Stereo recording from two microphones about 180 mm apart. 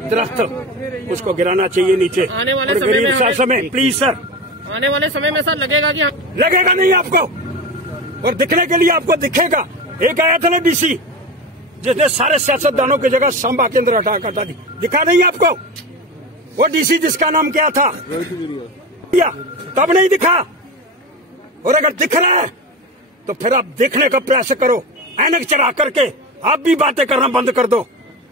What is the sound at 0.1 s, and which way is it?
A man's voice, 35° right (ahead or behind).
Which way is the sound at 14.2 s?
45° right (ahead or behind).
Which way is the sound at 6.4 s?
45° right (ahead or behind).